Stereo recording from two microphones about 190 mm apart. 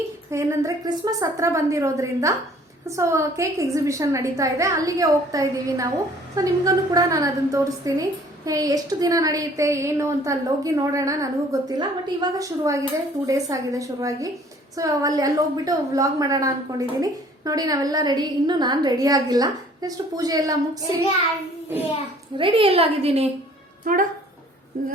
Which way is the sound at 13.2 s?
20° right (ahead or behind).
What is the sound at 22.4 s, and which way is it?
A woman's voice, 25° right (ahead or behind).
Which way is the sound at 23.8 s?
45° right (ahead or behind).